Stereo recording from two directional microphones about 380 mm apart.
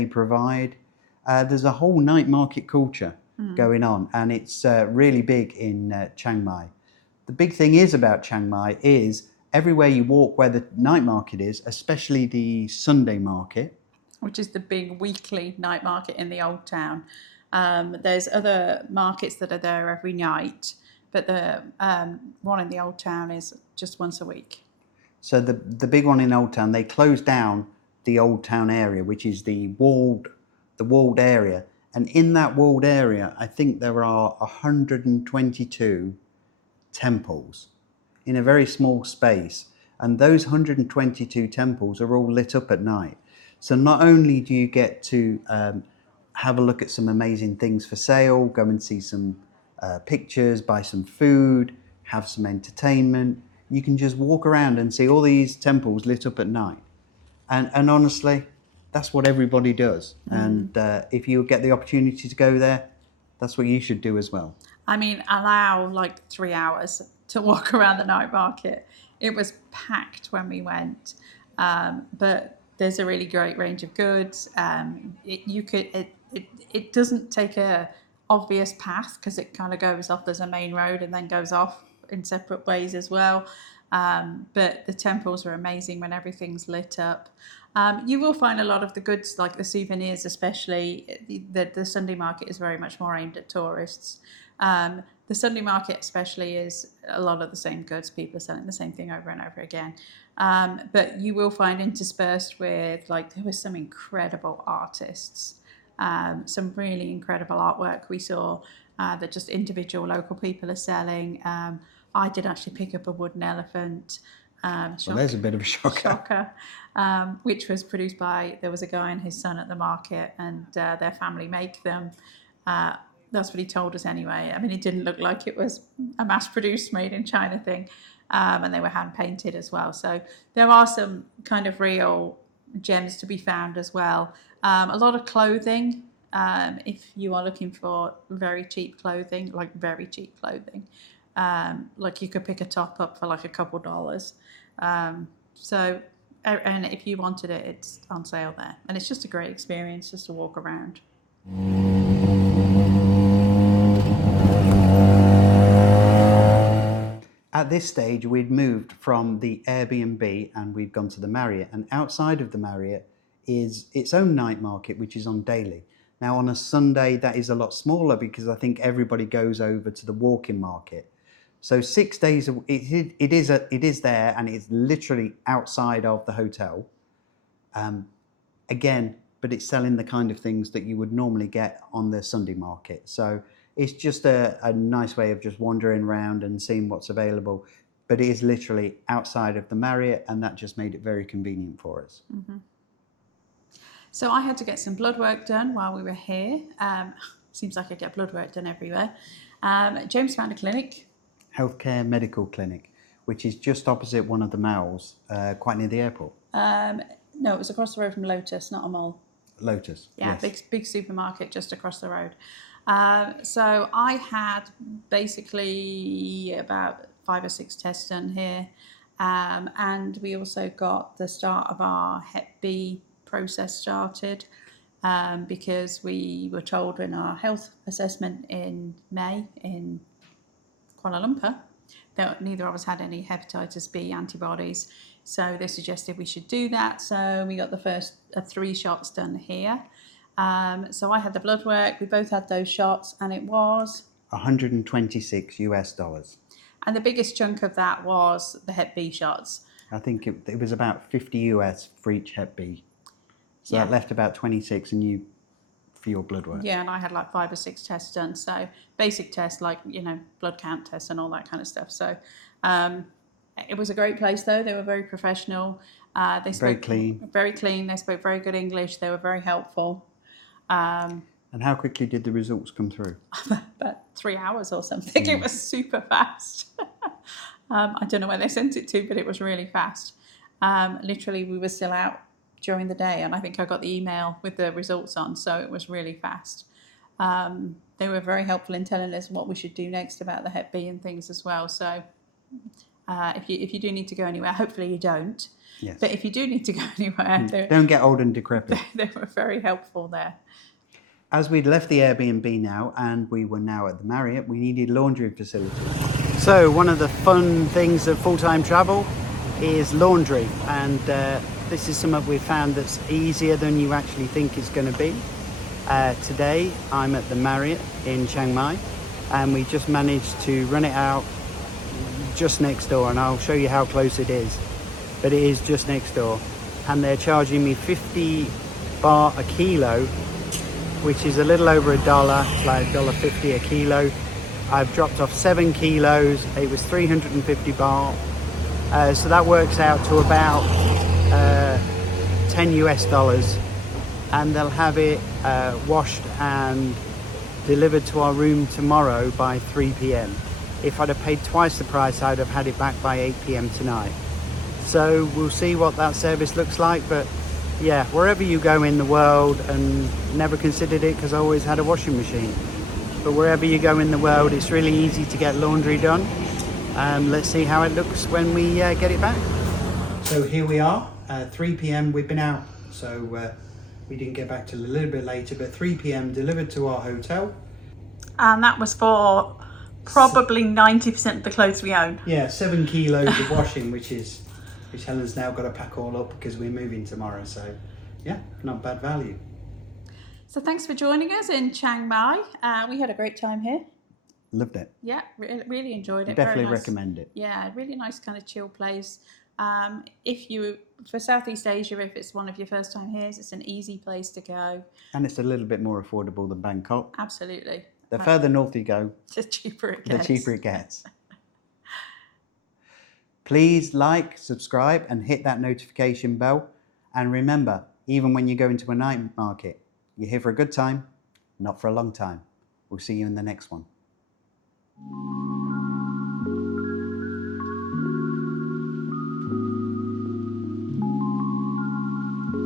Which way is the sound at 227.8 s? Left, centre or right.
Right.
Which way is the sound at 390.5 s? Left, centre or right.
Right.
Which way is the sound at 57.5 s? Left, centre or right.
Left.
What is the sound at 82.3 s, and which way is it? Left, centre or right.
A woman's voice, right.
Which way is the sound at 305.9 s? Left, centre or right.
Centre.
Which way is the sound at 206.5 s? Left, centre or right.
Right.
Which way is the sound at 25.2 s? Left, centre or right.
Left.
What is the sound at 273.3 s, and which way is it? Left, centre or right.
Speech, right.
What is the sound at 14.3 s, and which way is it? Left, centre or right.
Speech, right.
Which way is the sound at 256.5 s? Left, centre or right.
Right.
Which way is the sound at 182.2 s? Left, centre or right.
Left.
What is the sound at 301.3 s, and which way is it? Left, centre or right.
Speech, left.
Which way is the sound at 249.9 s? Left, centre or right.
Left.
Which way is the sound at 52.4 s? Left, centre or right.
Left.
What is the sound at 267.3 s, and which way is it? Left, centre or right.
A woman's voice, right.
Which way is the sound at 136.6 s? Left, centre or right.
Right.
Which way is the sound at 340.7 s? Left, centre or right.
Centre.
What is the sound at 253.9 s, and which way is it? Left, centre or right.
Speech, left.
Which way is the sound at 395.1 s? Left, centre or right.
Right.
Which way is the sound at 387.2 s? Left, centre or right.
Centre.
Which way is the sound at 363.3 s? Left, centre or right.
Centre.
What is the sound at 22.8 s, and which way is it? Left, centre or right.
Speech, right.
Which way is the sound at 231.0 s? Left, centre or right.
Right.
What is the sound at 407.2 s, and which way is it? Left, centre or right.
Speech, right.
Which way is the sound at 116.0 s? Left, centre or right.
Right.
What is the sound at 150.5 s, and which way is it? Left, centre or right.
Speech, right.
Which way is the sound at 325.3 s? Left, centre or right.
Centre.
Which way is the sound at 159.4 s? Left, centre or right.
Left.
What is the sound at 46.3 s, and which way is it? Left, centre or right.
Speech, left.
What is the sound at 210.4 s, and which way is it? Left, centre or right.
Speech, right.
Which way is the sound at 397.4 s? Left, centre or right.
Right.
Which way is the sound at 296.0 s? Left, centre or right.
Right.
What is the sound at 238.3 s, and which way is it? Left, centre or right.
Speech, right.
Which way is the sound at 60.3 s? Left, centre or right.
Left.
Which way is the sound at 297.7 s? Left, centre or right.
Left.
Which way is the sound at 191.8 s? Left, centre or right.
Left.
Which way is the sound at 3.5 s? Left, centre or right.
Left.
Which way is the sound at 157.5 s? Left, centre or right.
Left.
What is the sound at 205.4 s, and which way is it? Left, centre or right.
Speech, left.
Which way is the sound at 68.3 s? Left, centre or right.
Right.